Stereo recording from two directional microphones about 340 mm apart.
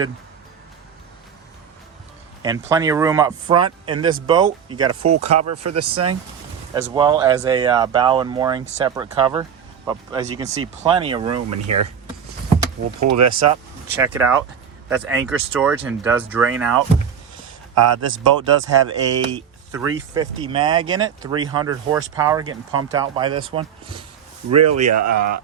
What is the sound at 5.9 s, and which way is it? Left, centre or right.
Speech, right.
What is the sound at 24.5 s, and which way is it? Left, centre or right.
Speech, right.